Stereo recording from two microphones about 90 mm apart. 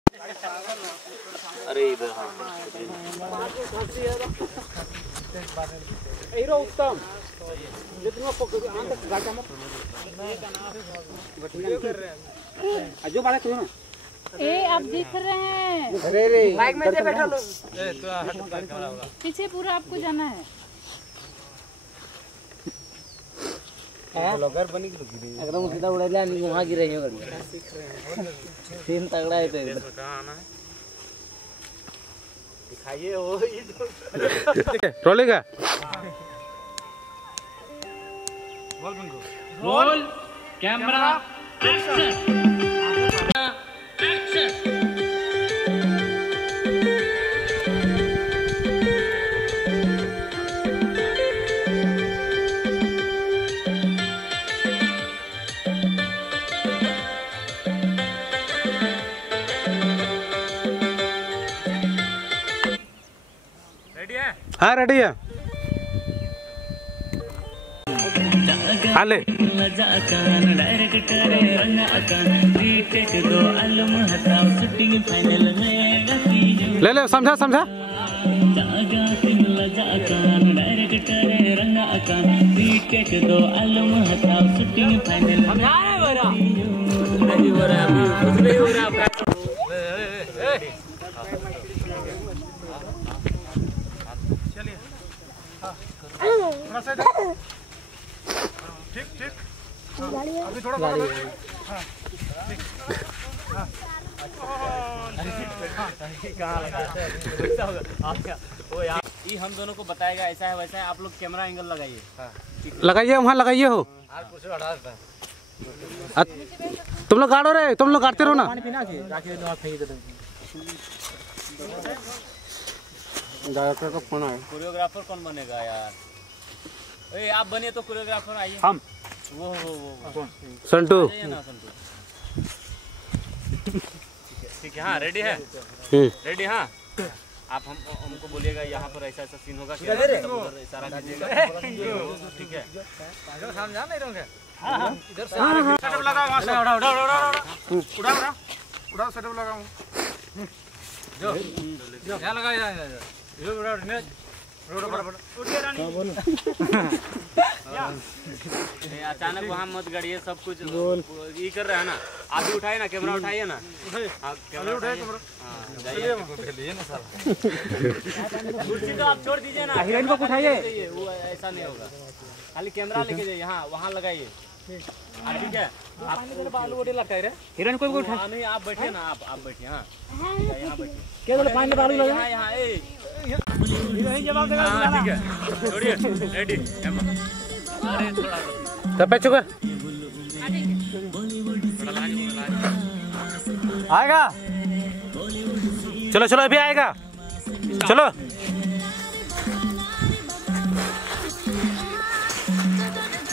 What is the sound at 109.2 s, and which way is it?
Speech, 50° left (ahead or behind).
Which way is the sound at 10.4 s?
60° right (ahead or behind).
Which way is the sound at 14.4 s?
45° left (ahead or behind).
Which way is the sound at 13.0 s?
50° right (ahead or behind).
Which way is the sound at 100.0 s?
10° left (ahead or behind).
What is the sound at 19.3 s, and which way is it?
Speech, 45° left (ahead or behind).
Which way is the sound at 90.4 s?
5° left (ahead or behind).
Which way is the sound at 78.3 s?
75° right (ahead or behind).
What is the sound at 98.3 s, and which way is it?
Zipper, 10° right (ahead or behind).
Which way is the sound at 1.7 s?
Centre (ahead or behind).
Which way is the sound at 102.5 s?
Centre (ahead or behind).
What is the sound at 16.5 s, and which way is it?
Speech, 10° right (ahead or behind).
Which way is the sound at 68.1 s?
25° right (ahead or behind).